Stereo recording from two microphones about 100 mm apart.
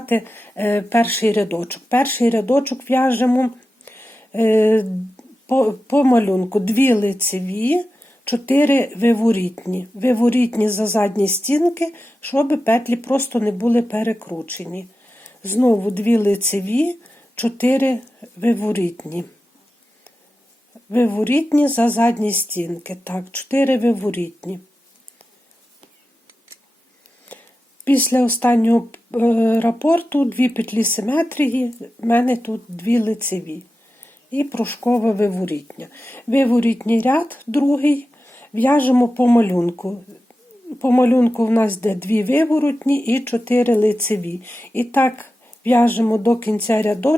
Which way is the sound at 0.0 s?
20° left (ahead or behind).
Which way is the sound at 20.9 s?
20° left (ahead or behind).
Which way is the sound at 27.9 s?
20° left (ahead or behind).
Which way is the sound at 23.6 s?
20° left (ahead or behind).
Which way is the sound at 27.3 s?
15° left (ahead or behind).